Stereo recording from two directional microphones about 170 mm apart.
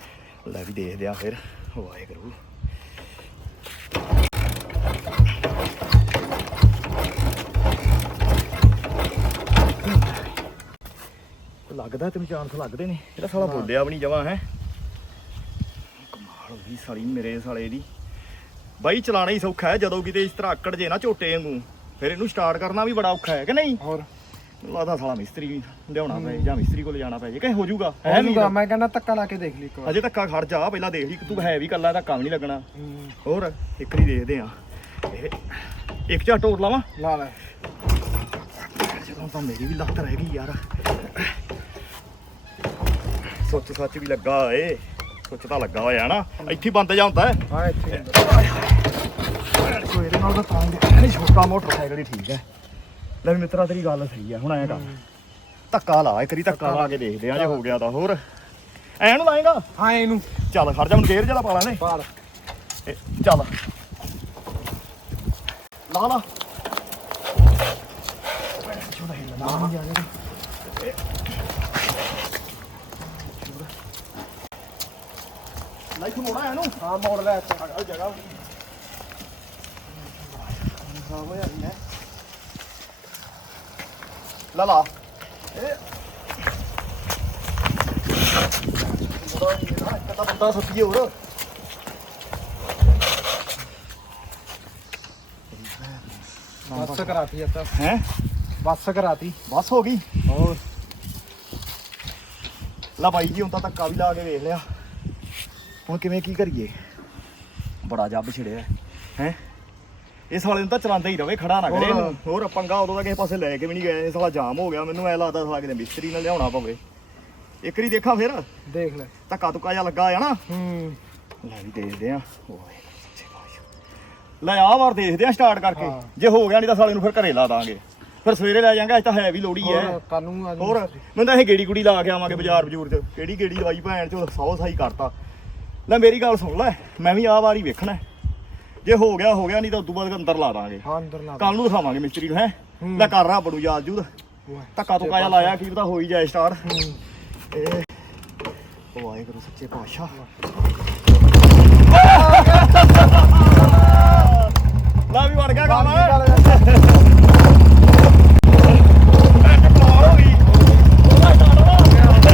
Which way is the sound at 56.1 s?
10° right (ahead or behind).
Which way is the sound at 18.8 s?
10° right (ahead or behind).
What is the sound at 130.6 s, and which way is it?
A man's voice, 15° right (ahead or behind).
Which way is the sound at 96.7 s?
20° right (ahead or behind).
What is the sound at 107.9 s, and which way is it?
A man's voice, 15° right (ahead or behind).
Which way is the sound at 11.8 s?
10° left (ahead or behind).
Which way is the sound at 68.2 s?
10° right (ahead or behind).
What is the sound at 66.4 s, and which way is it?
Clip-clop, 30° right (ahead or behind).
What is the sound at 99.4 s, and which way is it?
Speech, 25° right (ahead or behind).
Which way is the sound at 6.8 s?
Centre (ahead or behind).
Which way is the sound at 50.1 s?
10° right (ahead or behind).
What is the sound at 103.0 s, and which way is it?
A man's voice, 10° right (ahead or behind).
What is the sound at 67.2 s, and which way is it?
Music, 5° right (ahead or behind).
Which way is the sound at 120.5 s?
Centre (ahead or behind).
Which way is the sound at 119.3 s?
15° right (ahead or behind).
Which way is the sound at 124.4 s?
10° right (ahead or behind).